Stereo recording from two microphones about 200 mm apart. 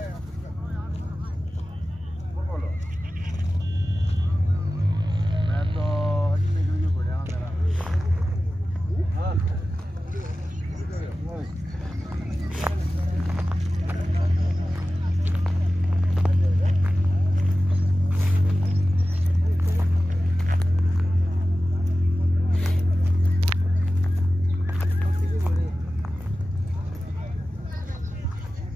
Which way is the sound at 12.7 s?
10° right (ahead or behind).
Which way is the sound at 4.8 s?
20° right (ahead or behind).